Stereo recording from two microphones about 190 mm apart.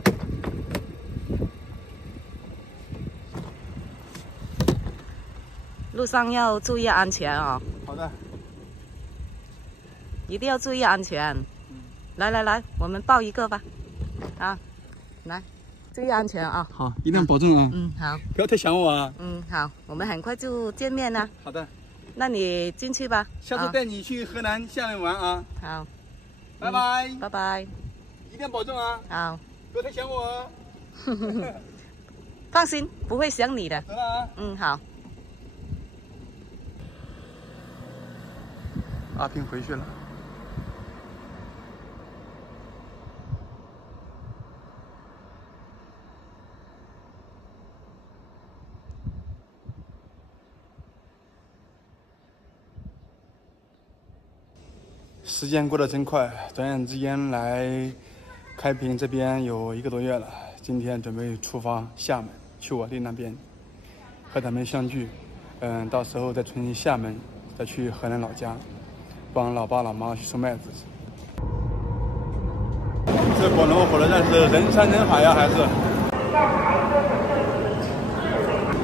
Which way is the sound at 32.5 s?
10° left (ahead or behind).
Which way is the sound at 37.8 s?
20° left (ahead or behind).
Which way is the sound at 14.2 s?
10° left (ahead or behind).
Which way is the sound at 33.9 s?
20° left (ahead or behind).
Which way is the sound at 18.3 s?
50° left (ahead or behind).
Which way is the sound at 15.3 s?
15° left (ahead or behind).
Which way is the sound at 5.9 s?
10° left (ahead or behind).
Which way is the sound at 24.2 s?
Centre (ahead or behind).